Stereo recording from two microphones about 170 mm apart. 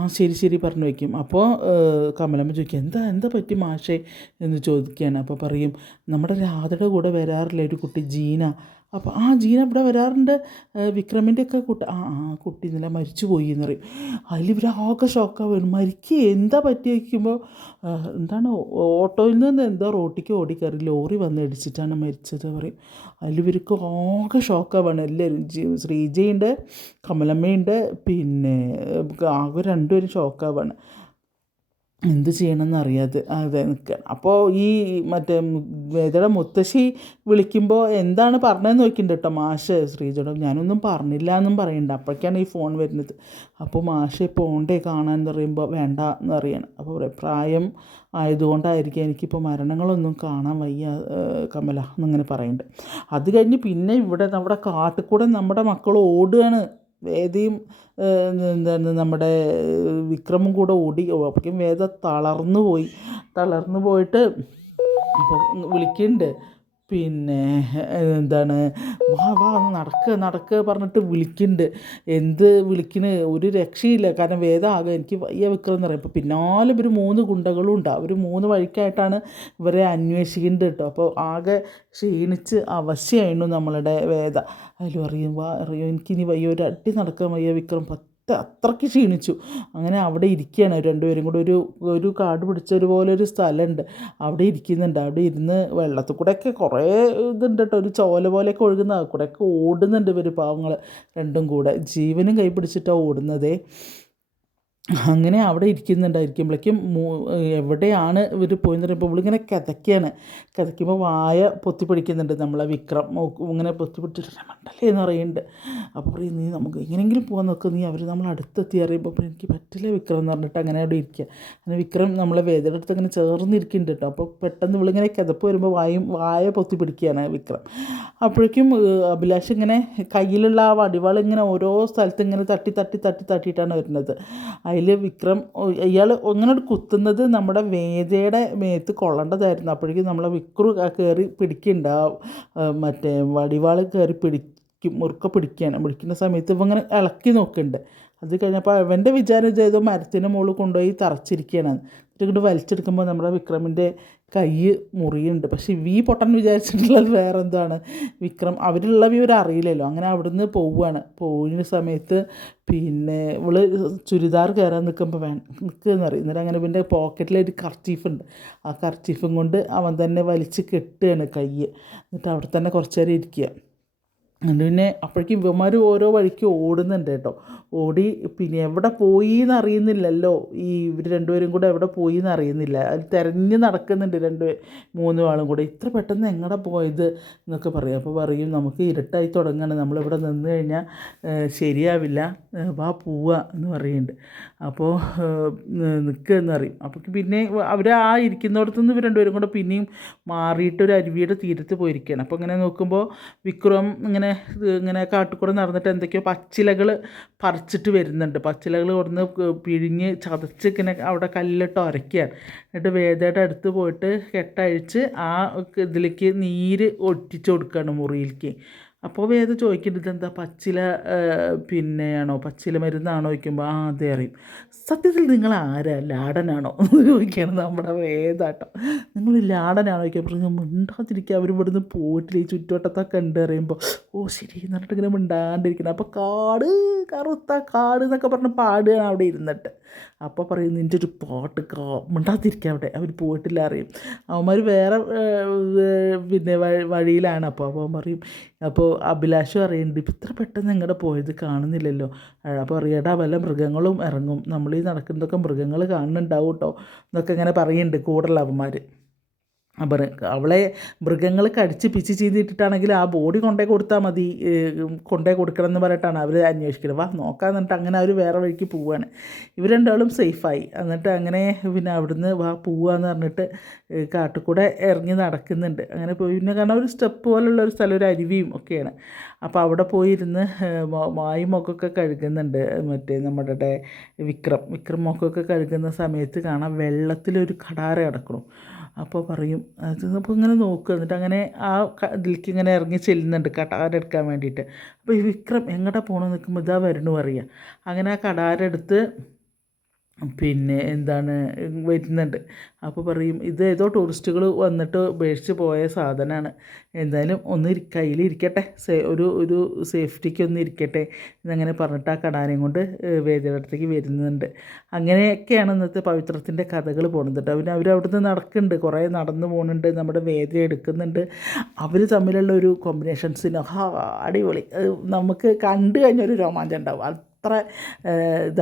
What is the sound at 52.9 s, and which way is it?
Mantra, 40° right (ahead or behind).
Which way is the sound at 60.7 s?
25° right (ahead or behind).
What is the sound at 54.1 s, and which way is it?
Speech, centre (ahead or behind).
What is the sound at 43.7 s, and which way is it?
Speech, 50° right (ahead or behind).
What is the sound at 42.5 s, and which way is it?
Speech, 25° right (ahead or behind).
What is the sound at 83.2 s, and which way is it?
Speech, 45° right (ahead or behind).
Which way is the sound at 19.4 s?
5° right (ahead or behind).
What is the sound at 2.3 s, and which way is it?
Speech, 75° right (ahead or behind).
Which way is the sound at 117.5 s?
50° right (ahead or behind).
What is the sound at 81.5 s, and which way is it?
Speech, 20° left (ahead or behind).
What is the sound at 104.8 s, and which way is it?
Speech, 50° right (ahead or behind).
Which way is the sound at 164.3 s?
40° right (ahead or behind).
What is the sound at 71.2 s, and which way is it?
Speech, 65° right (ahead or behind).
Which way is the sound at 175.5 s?
80° right.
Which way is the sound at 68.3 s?
40° right (ahead or behind).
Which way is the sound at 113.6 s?
35° right (ahead or behind).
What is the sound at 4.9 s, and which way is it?
Speech, 60° right (ahead or behind).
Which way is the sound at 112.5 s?
5° right (ahead or behind).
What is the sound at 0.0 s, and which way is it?
Speech, 60° right (ahead or behind).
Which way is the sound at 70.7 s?
35° right (ahead or behind).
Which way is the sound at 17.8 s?
10° right (ahead or behind).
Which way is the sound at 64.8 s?
60° left (ahead or behind).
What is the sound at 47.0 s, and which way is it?
Speech, 45° right (ahead or behind).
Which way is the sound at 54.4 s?
10° right (ahead or behind).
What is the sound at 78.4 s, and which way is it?
Speech, 35° right (ahead or behind).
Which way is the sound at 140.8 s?
45° right (ahead or behind).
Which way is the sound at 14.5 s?
50° right (ahead or behind).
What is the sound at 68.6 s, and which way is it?
Speech, 15° right (ahead or behind).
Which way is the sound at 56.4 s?
50° right (ahead or behind).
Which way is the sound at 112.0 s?
25° right (ahead or behind).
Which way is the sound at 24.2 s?
60° right (ahead or behind).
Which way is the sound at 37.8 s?
45° right (ahead or behind).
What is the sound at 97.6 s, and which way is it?
Speech, 50° right (ahead or behind).